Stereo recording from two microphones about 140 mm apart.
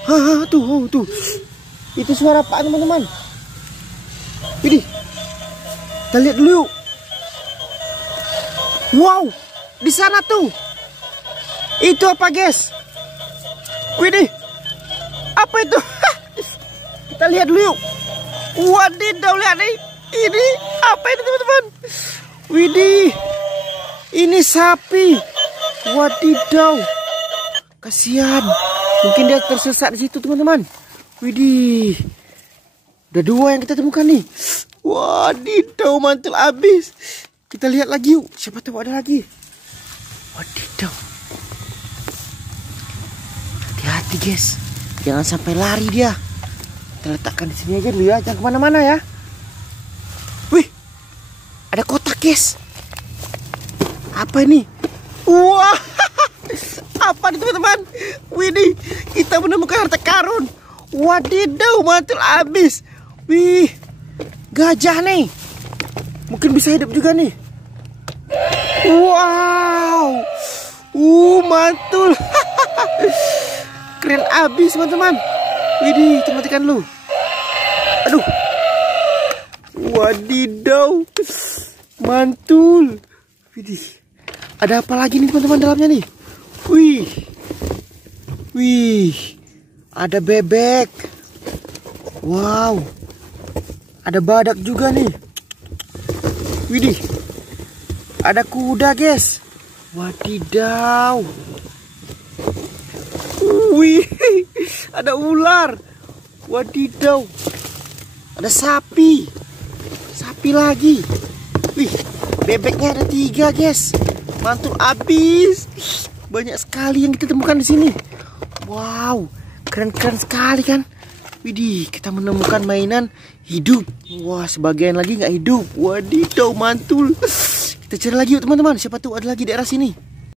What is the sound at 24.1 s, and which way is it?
Speech, centre (ahead or behind).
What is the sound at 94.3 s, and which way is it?
Speech, 15° right (ahead or behind).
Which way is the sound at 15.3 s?
10° right (ahead or behind).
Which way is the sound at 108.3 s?
Centre (ahead or behind).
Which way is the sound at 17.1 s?
10° left (ahead or behind).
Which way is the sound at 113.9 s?
60° right (ahead or behind).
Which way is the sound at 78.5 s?
5° right (ahead or behind).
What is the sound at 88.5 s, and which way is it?
Speech, 5° right (ahead or behind).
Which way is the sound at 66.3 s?
15° right (ahead or behind).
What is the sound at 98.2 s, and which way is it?
Speech, 15° right (ahead or behind).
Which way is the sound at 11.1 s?
15° left (ahead or behind).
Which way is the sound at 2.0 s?
30° left (ahead or behind).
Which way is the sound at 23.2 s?
40° right (ahead or behind).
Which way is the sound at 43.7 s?
5° left (ahead or behind).